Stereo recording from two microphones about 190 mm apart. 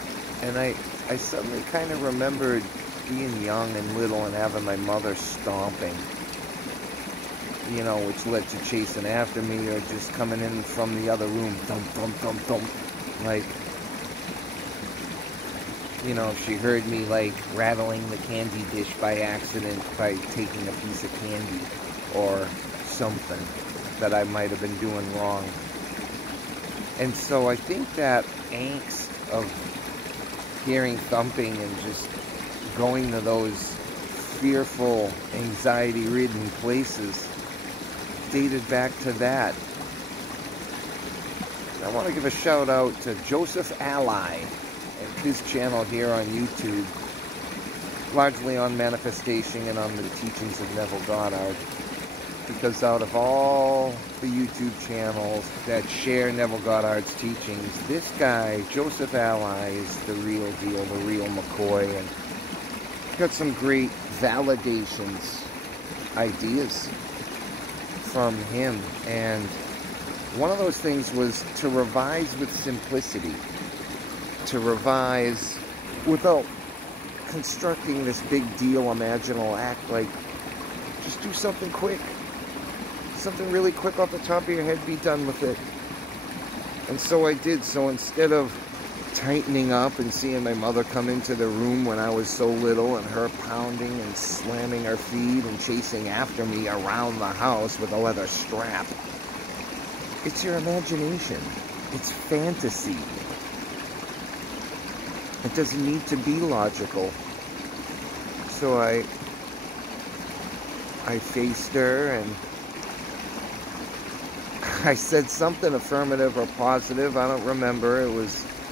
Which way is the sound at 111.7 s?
15° right (ahead or behind).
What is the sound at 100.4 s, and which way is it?
Speech, 15° right (ahead or behind).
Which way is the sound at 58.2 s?
10° right (ahead or behind).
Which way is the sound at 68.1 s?
15° right (ahead or behind).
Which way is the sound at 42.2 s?
10° right (ahead or behind).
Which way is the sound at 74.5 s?
5° right (ahead or behind).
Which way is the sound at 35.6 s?
10° right (ahead or behind).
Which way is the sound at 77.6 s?
15° right (ahead or behind).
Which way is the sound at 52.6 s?
15° right (ahead or behind).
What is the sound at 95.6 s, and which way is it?
Speech, 15° right (ahead or behind).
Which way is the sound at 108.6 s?
15° right (ahead or behind).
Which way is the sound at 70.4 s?
10° right (ahead or behind).